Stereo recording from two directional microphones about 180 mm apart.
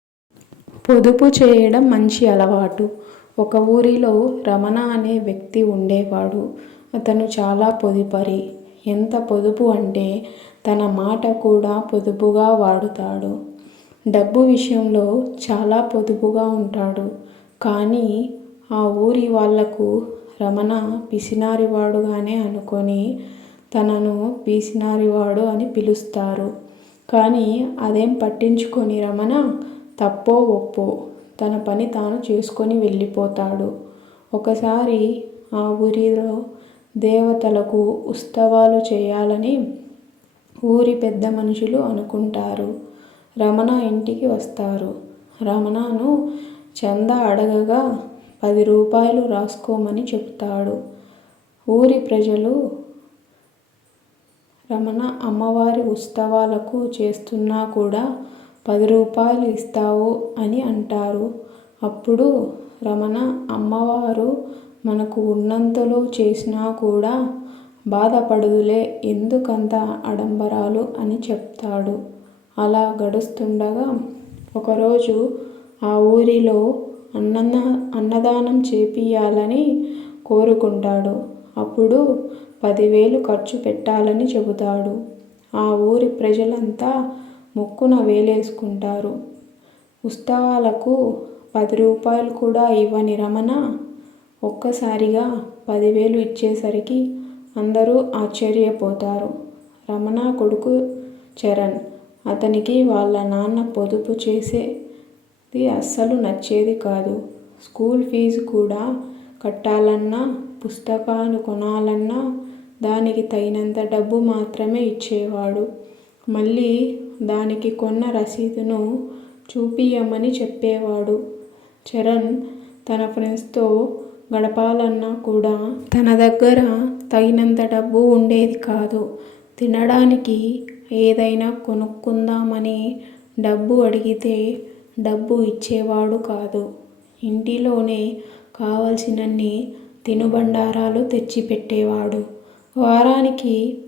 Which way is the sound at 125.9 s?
50° left (ahead or behind).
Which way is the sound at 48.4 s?
30° left (ahead or behind).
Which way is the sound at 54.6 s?
35° left (ahead or behind).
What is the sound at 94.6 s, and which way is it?
Speech, 30° left (ahead or behind).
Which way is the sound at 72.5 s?
30° left (ahead or behind).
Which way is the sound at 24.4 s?
35° left (ahead or behind).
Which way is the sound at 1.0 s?
50° left (ahead or behind).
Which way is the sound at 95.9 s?
30° left (ahead or behind).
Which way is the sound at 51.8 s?
30° left (ahead or behind).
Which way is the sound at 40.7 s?
30° left (ahead or behind).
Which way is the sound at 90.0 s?
35° left (ahead or behind).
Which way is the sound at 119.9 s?
30° left (ahead or behind).